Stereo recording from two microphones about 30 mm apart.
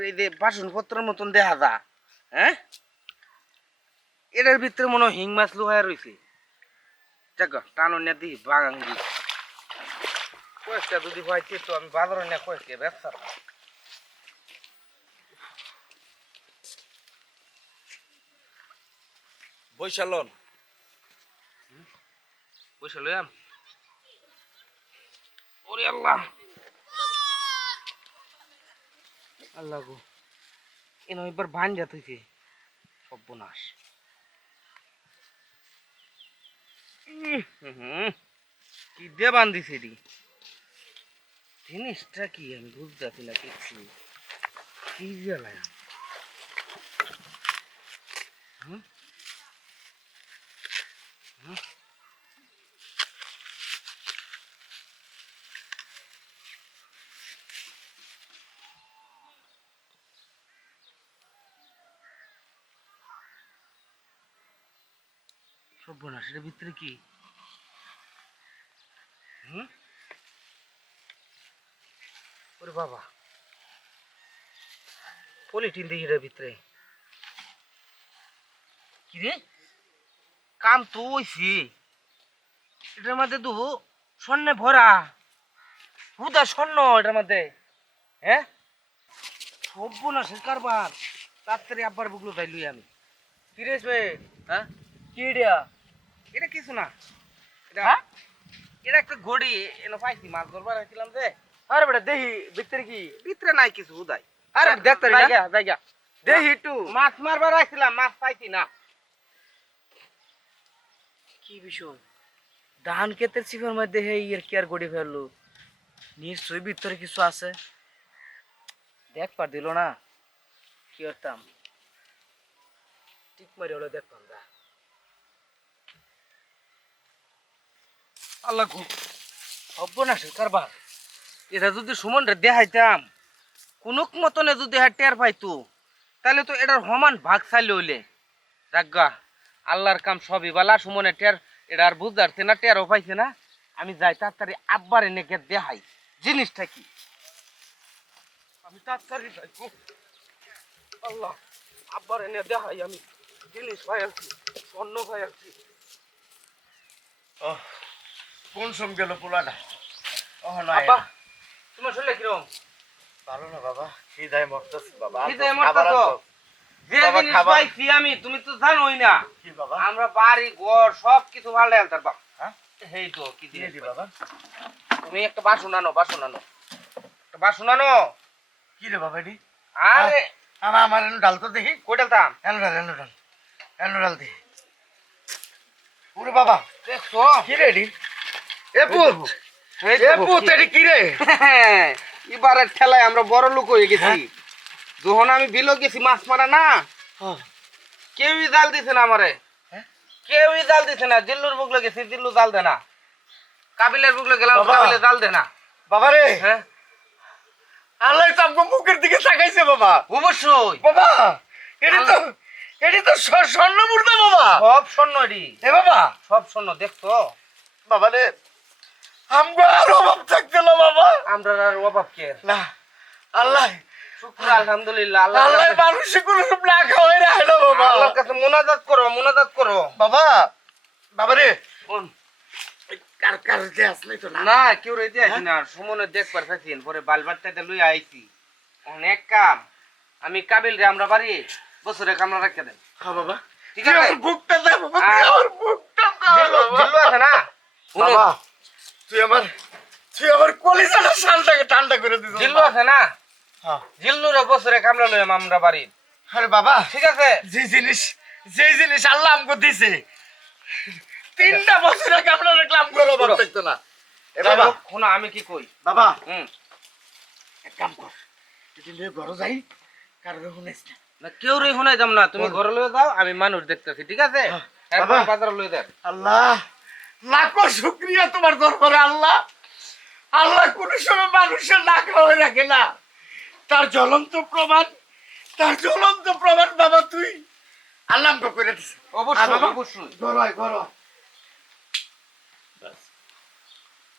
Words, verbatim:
এই যে বাসনপত্রের মতন দেখা যা, হ্যাঁ এটার ভিতরে মনে হয় হিং মাছ লুহায় রয়েছে। দেখো টানো নিয়ে দিই বাগান দিই কয়েকটা যদি হয়েছে তো আমি বাজারে নিয়ে কয়েকটা ব্যবসা বৈশালন বৈশাল ওরে আল্লাহ আল্লাহ গো এন এবার ভান যাত হয়েছে সর্বনাশ। কি দিয়ে বান্ধিছে এটি জিনিসটা কি আমি বুঝতে পারছি না কিছু। কি জ্বালায় হুম হুম সর্বনাশ এর ভিতরে কি হুম ওরে বাবা পলিথিন দিয়ে এর ভিতরে কি রে কাম তো হইছে এটার মধ্যে তো স্বর্ণে ভরা হুদা স্বর্ণ এটার মধ্যে হ্যাঁ সর্বনাশের কারবার তাড়াতাড়ি আব্বার বুকলো তাই লই আমি ফিরেস ভাই হ্যাঁ কি এটা এটা কিছু না এটা হ্যাঁ এটা একটা ঘড়ি এনে পাইছি মাছ ধরবার আসছিলাম যে আরে বেটা দেখি ভিতরে কি ভিতরে নাই কিছু উদাই আরে দেখতে না জায়গা জায়গা দেখি একটু মাছ মারবার আসছিলাম মাছ পাইছি না। কি বিষয় ধান ক্ষেতের চিপের মধ্যে হে এর কি আর গড়ি ফেললো নিশ্চয়ই ভিতরে কিছু আছে দেখ পার দিল না কি করতাম ঠিক মারি হলো দেখতাম দা আল্লাহ গো সর্বনাশের কারবার এটা যদি সুমনরে দেখাইতাম কোনো মতনে যদি টের পাইতো তাহলে তো এটার সমান ভাগ চাইলে হইলে রাগা আল্লাহর কাম সবই বালা সুমনে টের এটা আর বুঝতে না টেরও পাইছে না আমি যাই তাড়াতাড়ি আব্বার এনে দেখাই জিনিসটা কি আমি তাড়াতাড়ি যাই আল্লাহ আব্বার এনে দেখাই আমি জিনিস পাই আছি স্বর্ণ পাই আছি। কোন সম গেল পোলাটা ওহ না বাবা তোমার শরীর কিরকম ভালো না বাবা খিদায় মরতেছি বাবা খিদায় মরতেছো যে জিনিস পাইছি আমি তুমি তো জানোই না কি বাবা আমরা বাড়ি ঘর সব কিছু ভালো আনতার বাবা হ্যাঁ এই তো কি দিয়েছি বাবা তুমি একটা বাসন আনো বাসন আনো একটা বাসন আনো কি রে বাবা এডি আরে আমা আমার এনে ডাল তো দেখি কই ডালতাম এনে ডাল এনে ডাল এনে ডাল দি ওরে বাবা দেখছো কি রে এডি এ পুত এ পুত এডি কি রে এবারে ঠেলায় আমরা বড় লোক হয়ে গেছি যখন আমি বিলো গেছি মাছ মারা না কেউই জাল দিছে না আমারে কেউই জাল দিছে না জিল্লুর বুকলে গেছি জিল্লু জাল দে না কাবিলের বুকলে গেলাম কাবিলে জাল দে না বাবা রে হ্যাঁ আল্লাহ তামগো মুখের দিকে তাকাইছে বাবা অবশ্যই বাবা এডি তো এডি তো স্বর্ণ মুর্দা বাবা সব স্বর্ণ এডি এ বাবা সব স্বর্ণ দেখছো বাবা রে আমগো আর অভাব থাকতে না বাবা আমরা আর অভাব কে না আল্লাহ শুকর আলহামদুলিল্লাহ আল্লাহ আল্লাহ মানুষ কোনো রূপ না খাওয়াই রাখে না বাবা আল্লাহর কাছে মুনাজাত করো মুনাজাত করো বাবা বাবা রে কোন কার কার যে আসলে তো না না কেউ রে দিয়ে আসি না সুমনে দেখ পারছাছিন পরে বালবাটটাতে লই আইছি অনেক কাম আমি কাবিল রে আমরা বাড়ি বছরে কামরা রাখতে দেন হ্যাঁ বাবা ঠিক আছে আমার বুকটা দাও বাবা আমার বুকটা দাও জিল্লু জিল্লু আছে না বাবা তুই আমার তুই আমার কলিজাটা শালটাকে ঠান্ডা করে দিছ জিল্লু আছে না হ্যাঁ জিল্লুর বছরে কামলা লইম আমরা বাড়ি আরে বাবা ঠিক আছে যে জিনিস যে জিনিস আল্লাহ আমগো দিছে তিনটা বছরে কামলা রাখলাম করো বাবা দেখতো না এ বাবা কোন আমি কি কই বাবা হুম এক কাম কর তুই লয়ে ঘরে যাই কার রে শুনাইছ না না কেউ রে শুনাই যাম না তুমি ঘরে লয়ে যাও আমি মানুষ দেখতেছি ঠিক আছে এরপর বাজার লয়ে দেন আল্লাহ লাখো শুকরিয়া তোমার দরবারে আল্লাহ আল্লাহ কোন সময় মানুষের না খাওয়াই রাখে না তার জ্বলন্ত প্রমাণ তার জ্বলন্ত প্রমাণ বাবা তুই আল্লাহ আমাকে করে দিস অবশ্যই অবশ্যই গরয় গরয়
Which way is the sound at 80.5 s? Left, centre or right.
Centre.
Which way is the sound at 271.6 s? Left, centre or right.
Centre.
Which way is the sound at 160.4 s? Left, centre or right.
Centre.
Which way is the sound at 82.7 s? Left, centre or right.
Centre.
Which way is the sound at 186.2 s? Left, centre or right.
Centre.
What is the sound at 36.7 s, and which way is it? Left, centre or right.
Speech, centre.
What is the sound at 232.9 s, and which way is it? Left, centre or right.
A man's voice, centre.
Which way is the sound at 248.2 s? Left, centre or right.
Centre.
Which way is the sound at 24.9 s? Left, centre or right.
Centre.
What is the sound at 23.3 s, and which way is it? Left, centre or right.
Children playing, centre.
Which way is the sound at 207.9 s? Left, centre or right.
Centre.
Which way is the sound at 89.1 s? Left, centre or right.
Centre.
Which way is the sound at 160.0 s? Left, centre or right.
Centre.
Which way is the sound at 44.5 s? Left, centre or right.
Centre.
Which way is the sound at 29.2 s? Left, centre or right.
Centre.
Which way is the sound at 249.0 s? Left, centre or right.
Centre.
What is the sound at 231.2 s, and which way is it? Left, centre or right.
Speech, centre.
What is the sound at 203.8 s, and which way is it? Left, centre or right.
A man's voice, centre.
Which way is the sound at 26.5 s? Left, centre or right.
Centre.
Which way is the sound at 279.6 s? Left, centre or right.
Centre.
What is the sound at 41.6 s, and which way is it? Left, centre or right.
Speech, centre.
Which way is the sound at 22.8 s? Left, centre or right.
Centre.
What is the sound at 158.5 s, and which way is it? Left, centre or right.
A man's voice, centre.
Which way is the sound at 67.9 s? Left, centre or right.
Centre.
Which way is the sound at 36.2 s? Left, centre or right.
Right.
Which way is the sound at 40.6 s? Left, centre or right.
Centre.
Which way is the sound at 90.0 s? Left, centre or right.
Centre.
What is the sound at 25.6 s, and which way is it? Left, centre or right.
A man's voice, centre.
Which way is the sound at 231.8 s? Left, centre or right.
Centre.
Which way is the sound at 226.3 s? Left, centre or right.
Centre.